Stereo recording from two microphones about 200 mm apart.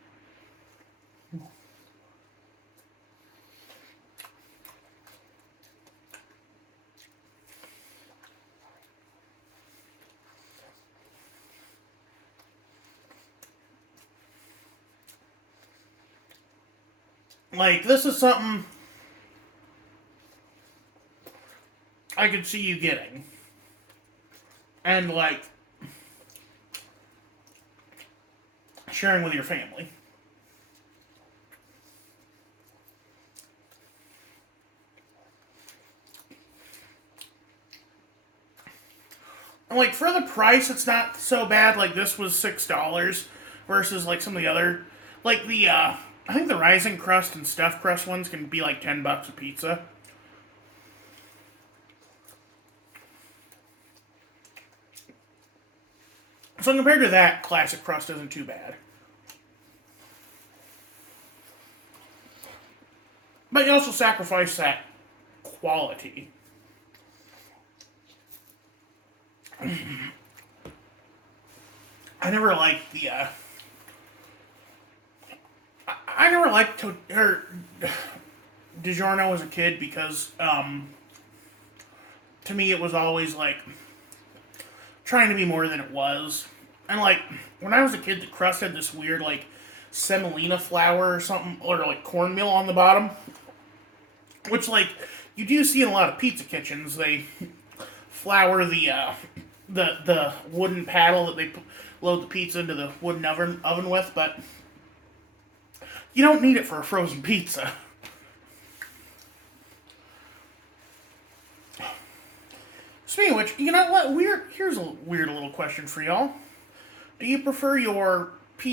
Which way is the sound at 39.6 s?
15° right (ahead or behind).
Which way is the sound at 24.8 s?
15° right (ahead or behind).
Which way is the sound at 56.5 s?
10° right (ahead or behind).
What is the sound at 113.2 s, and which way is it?
Speech, 15° right (ahead or behind).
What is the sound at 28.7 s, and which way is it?
Speech, 15° right (ahead or behind).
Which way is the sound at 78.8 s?
15° right (ahead or behind).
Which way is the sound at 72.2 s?
15° right (ahead or behind).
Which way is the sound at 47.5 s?
10° right (ahead or behind).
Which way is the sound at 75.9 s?
10° right (ahead or behind).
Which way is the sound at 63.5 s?
15° right (ahead or behind).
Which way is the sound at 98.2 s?
10° right (ahead or behind).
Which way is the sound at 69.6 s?
15° right (ahead or behind).